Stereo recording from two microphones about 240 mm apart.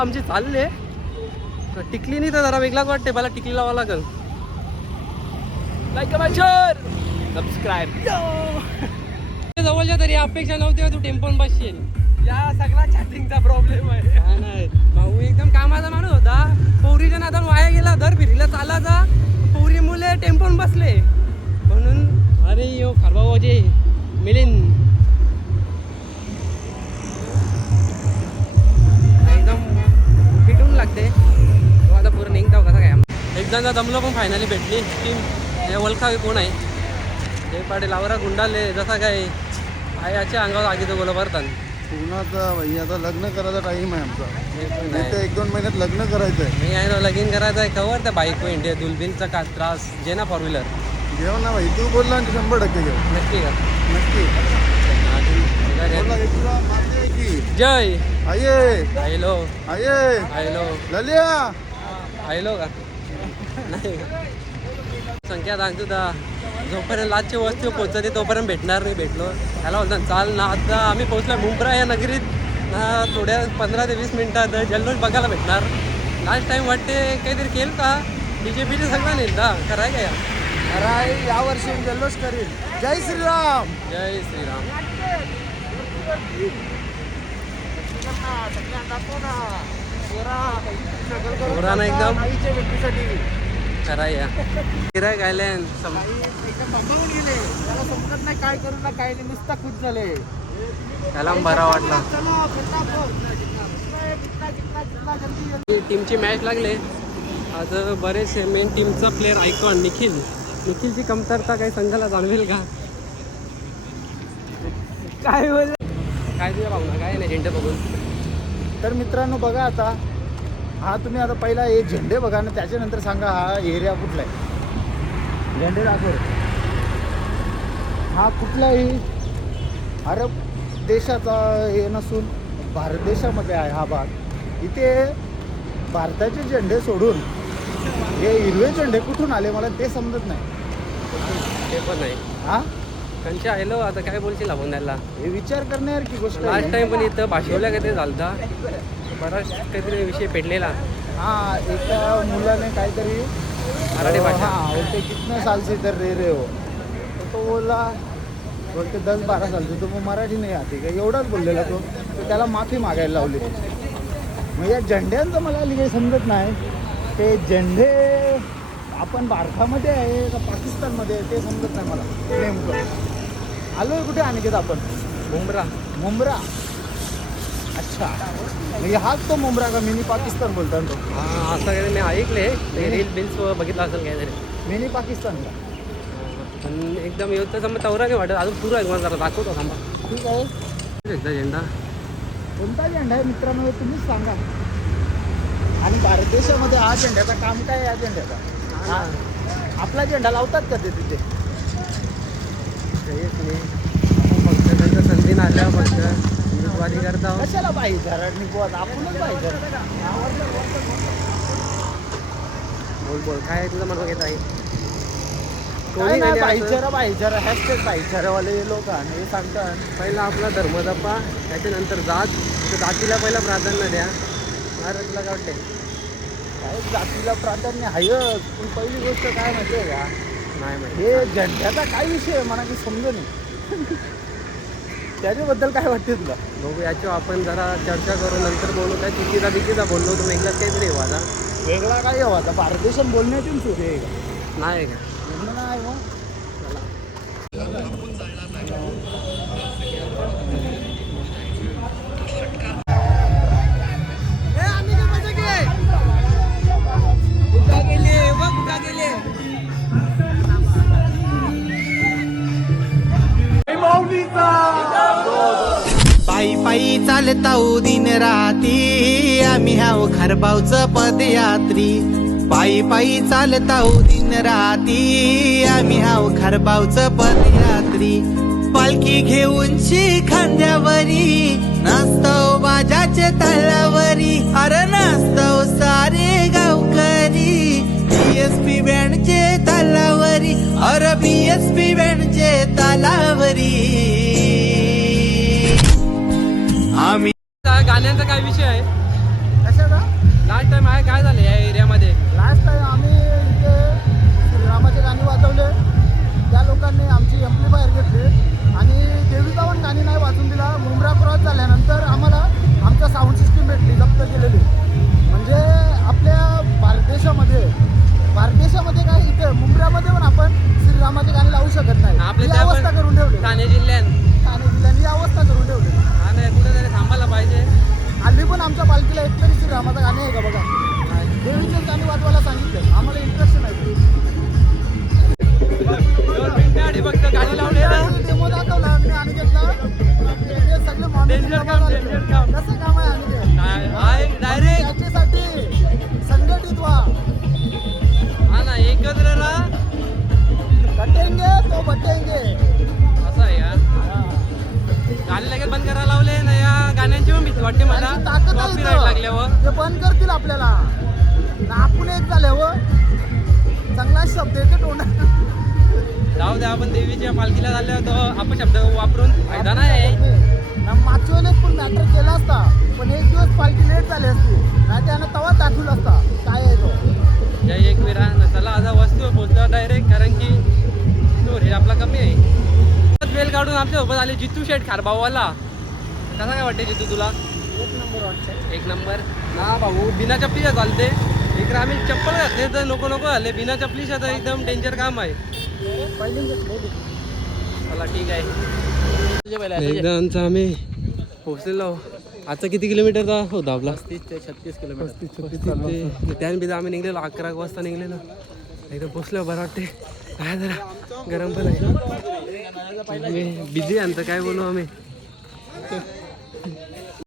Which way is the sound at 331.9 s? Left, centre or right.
Right.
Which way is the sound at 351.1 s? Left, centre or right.
Centre.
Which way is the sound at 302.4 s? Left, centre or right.
Centre.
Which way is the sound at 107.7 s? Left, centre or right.
Centre.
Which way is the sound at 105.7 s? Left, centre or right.
Centre.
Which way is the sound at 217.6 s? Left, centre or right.
Right.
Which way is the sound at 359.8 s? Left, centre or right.
Centre.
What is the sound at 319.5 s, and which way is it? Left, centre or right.
Vehicle, centre.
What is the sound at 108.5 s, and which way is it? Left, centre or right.
Speech, centre.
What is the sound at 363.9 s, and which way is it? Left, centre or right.
Speech, centre.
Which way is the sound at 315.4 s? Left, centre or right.
Centre.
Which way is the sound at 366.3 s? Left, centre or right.
Centre.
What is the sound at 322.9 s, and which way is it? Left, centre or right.
Vehicle, centre.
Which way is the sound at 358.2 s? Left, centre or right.
Centre.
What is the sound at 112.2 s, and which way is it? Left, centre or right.
Speech, left.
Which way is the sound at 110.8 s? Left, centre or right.
Centre.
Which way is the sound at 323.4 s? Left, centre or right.
Centre.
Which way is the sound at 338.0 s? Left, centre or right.
Centre.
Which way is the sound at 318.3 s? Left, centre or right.
Centre.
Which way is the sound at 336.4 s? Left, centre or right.
Centre.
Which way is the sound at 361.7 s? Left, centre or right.
Centre.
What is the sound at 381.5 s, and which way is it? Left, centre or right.
Vehicle, centre.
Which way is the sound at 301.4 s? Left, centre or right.
Centre.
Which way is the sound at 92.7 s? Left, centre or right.
Centre.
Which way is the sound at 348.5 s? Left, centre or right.
Centre.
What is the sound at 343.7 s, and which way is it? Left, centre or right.
Music, centre.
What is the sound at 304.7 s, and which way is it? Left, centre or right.
Vehicle, centre.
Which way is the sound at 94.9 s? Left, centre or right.
Centre.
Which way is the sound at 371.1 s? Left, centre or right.
Centre.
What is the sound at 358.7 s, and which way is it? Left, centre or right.
Speech, centre.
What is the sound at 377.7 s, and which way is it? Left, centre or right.
Music, centre.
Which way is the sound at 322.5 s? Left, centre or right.
Centre.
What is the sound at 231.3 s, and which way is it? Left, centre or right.
Speech, right.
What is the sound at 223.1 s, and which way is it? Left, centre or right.
Speech, centre.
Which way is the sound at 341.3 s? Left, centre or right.
Centre.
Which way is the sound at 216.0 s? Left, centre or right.
Centre.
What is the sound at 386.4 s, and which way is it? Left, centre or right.
Speech, centre.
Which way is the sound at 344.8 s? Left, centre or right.
Centre.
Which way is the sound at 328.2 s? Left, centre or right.
Centre.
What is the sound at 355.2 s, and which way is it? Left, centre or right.
Speech, centre.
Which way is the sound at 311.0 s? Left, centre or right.
Centre.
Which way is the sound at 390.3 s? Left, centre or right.
Centre.